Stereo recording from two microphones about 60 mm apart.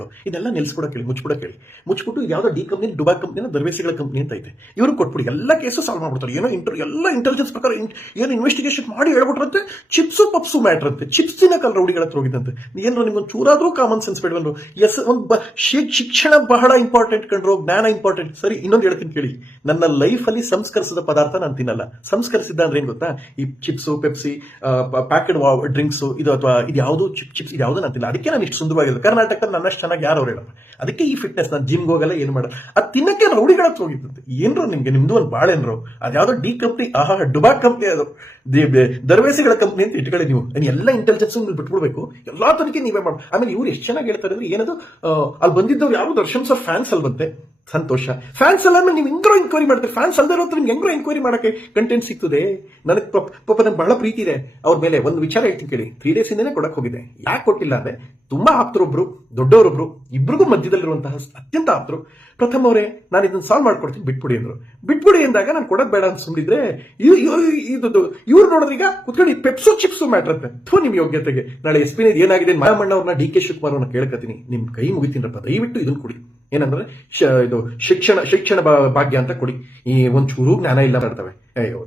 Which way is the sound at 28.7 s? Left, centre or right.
Left.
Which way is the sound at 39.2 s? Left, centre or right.
Left.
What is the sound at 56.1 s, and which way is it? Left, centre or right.
Speech, left.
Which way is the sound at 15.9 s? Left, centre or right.
Centre.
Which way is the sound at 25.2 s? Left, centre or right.
Left.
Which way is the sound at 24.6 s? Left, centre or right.
Left.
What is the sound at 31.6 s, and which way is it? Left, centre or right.
Speech, left.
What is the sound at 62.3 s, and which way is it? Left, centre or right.
Speech, left.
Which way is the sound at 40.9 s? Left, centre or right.
Left.